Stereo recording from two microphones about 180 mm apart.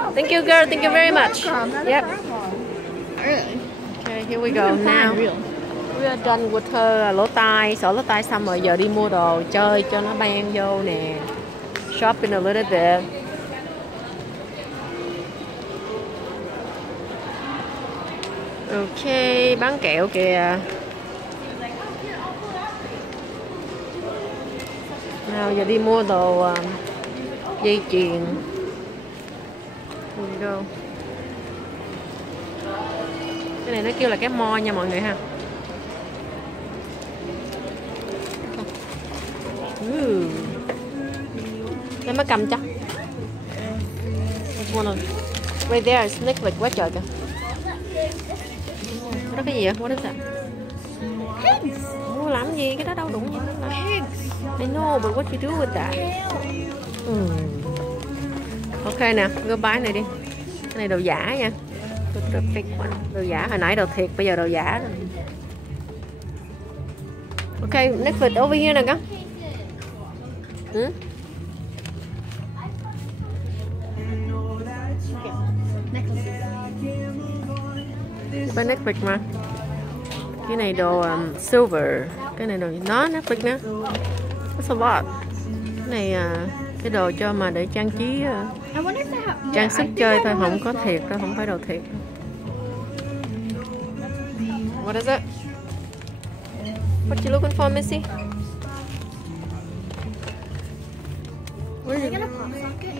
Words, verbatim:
Thank you, girl. Thank you very much. Yep. Okay, here we go now. We are done with her lỗ tai, xỏ lỗ tai xong rồi giờ đi mua đồ chơi cho nó ban vô nè. Shopping a little bit. Ok, bán kẹo kìa. Nào giờ đi mua đồ uh, dây chuyền. Here we go. Cái này nó kêu là cái mo nha mọi người ha. Ooh. Để má cầm cho. Right there, snake vịt quá trời kìa. Đó cái gì vậy? What is that? Pigs. Mua làm gì? Cái đó đâu đủ gì nữa là. I know, but what you do with that? Mm. Ok nè, go buy này đi. Cái này đồ giả nha. Đồ giả, hồi nãy đồ thiệt, bây giờ đồ giả rồi. Ok, next vịt over here nè con. Hmm? Cái Netflix mà. Cái này đồ um, silver. Cái này đồ nó Netflix nữa. That's a lot. Cái này uh, cái đồ cho mà để trang trí uh, trang sức chơi thôi, không có thiệt đâu, không phải đồ thiệt. What is it? What you looking for, Missy? Where are you gonna pop socket?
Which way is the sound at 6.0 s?
20° left (ahead or behind).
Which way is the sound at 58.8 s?
5° left (ahead or behind).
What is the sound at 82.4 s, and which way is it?
Speech, 5° left (ahead or behind).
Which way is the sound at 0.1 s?
Centre (ahead or behind).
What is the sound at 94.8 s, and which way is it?
Speech, centre (ahead or behind).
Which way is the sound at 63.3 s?
5° left (ahead or behind).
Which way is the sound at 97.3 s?
Centre (ahead or behind).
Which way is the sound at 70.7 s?
20° left (ahead or behind).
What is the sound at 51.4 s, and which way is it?
Music, 60° left (ahead or behind).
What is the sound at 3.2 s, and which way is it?
Speech, 55° right (ahead or behind).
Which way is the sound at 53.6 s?
45° left (ahead or behind).